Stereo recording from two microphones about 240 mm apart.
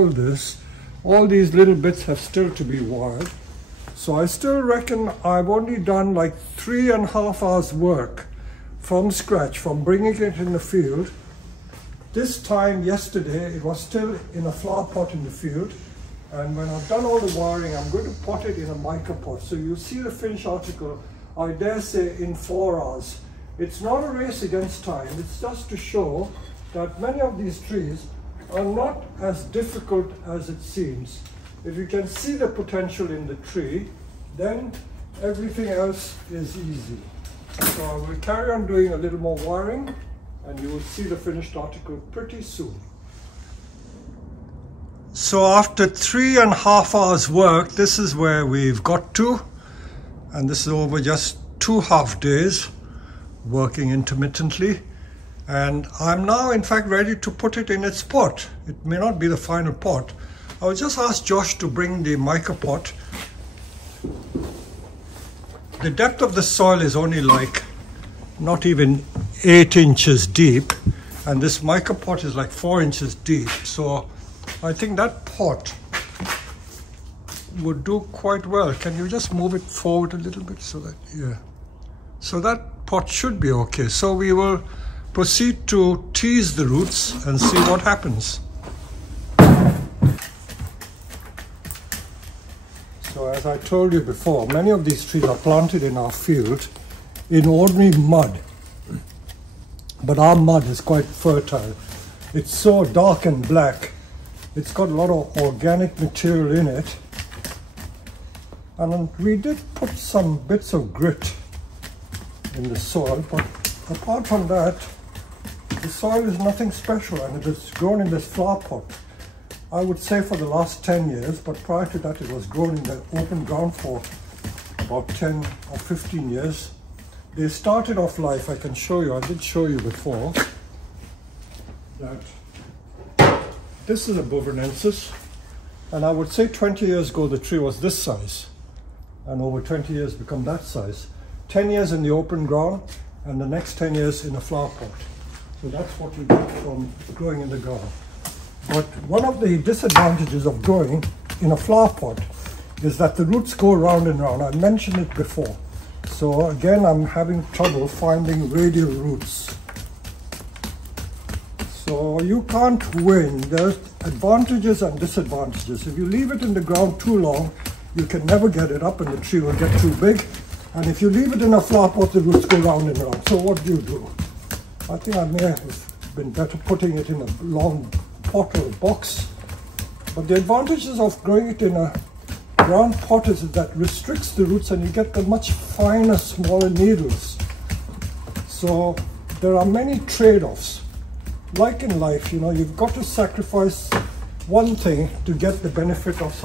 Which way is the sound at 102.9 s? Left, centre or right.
Centre.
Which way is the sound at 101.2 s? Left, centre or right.
Centre.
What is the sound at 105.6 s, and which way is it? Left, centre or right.
Speech, centre.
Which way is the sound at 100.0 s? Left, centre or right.
Centre.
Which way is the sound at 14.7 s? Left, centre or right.
Centre.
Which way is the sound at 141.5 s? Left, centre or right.
Centre.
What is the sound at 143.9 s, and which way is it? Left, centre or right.
Speech, centre.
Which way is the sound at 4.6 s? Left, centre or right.
Centre.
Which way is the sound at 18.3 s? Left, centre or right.
Centre.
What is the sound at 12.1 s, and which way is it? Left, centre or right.
Speech, centre.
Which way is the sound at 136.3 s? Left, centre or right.
Right.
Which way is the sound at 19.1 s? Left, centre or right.
Centre.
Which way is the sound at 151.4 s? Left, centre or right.
Centre.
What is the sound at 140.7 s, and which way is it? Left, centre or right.
Speech, centre.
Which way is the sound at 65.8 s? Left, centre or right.
Centre.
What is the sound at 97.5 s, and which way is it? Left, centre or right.
Speech, right.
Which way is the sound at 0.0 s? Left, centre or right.
Right.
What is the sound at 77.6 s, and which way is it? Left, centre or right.
Speech, centre.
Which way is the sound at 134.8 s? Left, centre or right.
Right.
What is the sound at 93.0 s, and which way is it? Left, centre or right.
Speech, centre.